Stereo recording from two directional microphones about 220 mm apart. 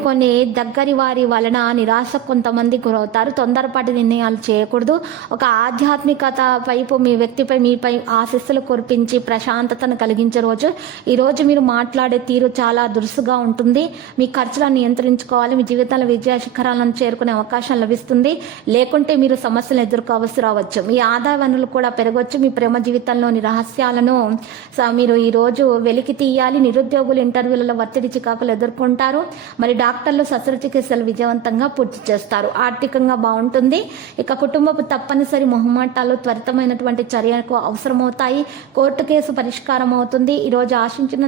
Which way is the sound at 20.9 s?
55° right (ahead or behind).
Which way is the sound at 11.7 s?
50° right (ahead or behind).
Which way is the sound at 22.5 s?
50° right (ahead or behind).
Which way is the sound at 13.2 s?
55° right (ahead or behind).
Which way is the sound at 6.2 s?
55° right (ahead or behind).